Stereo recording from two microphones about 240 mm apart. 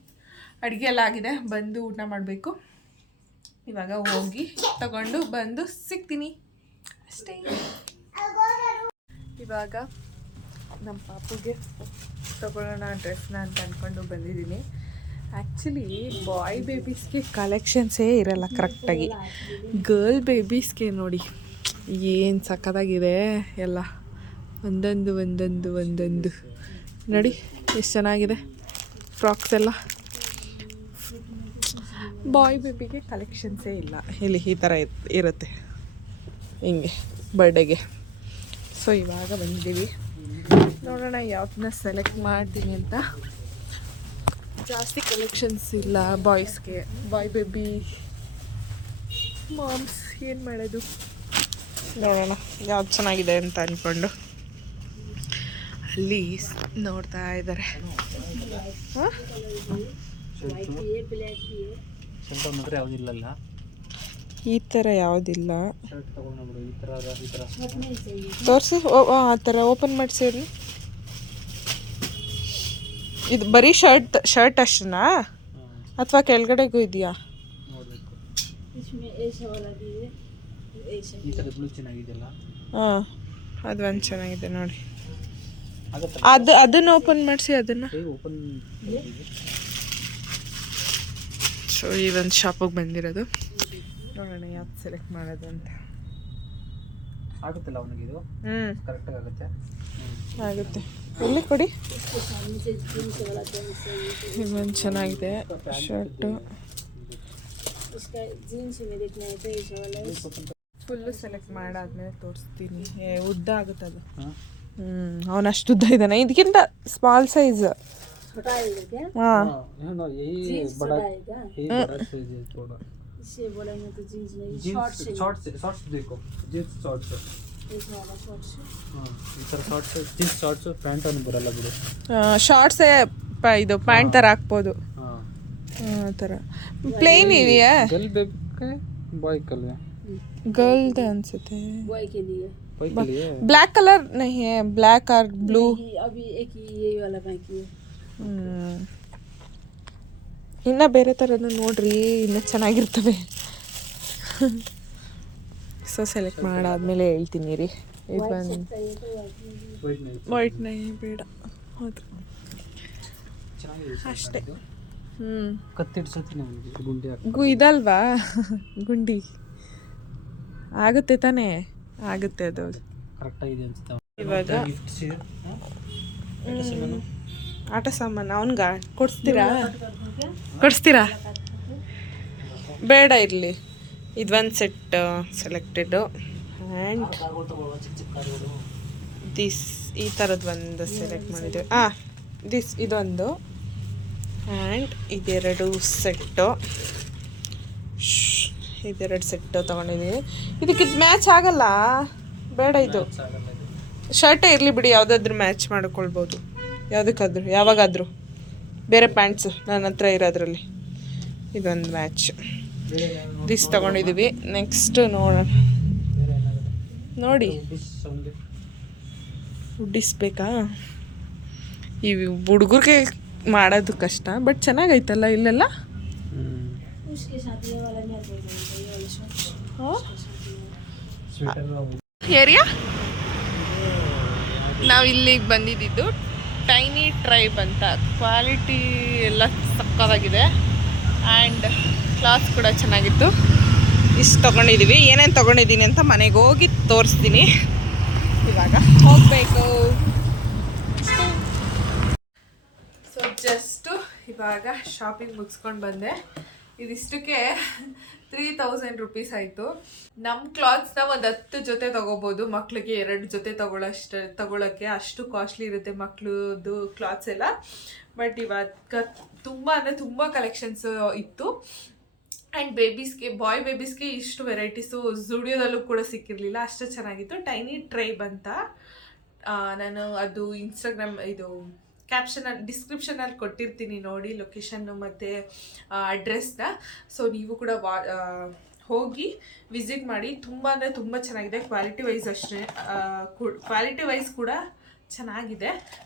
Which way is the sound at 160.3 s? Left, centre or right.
Centre.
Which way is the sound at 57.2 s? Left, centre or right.
Centre.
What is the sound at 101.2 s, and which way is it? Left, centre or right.
Speech, centre.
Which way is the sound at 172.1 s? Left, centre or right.
Centre.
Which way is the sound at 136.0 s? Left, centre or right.
Centre.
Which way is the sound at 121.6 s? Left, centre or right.
Left.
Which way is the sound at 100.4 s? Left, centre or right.
Centre.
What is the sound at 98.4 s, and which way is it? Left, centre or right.
Speech, centre.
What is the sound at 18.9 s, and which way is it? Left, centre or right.
A woman's voice, centre.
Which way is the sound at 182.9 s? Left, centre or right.
Centre.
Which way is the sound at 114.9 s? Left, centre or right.
Centre.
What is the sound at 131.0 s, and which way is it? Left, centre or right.
Speech, left.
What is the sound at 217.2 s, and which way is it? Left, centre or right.
Speech, left.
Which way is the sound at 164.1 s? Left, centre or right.
Left.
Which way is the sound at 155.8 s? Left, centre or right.
Centre.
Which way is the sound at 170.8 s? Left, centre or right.
Left.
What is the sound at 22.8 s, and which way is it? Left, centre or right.
Speech, centre.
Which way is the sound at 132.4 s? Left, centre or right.
Centre.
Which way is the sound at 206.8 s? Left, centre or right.
Centre.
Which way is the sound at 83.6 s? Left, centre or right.
Centre.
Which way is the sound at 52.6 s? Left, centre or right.
Centre.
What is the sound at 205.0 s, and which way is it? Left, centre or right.
Speech, centre.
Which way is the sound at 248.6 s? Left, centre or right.
Left.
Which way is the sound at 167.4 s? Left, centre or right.
Centre.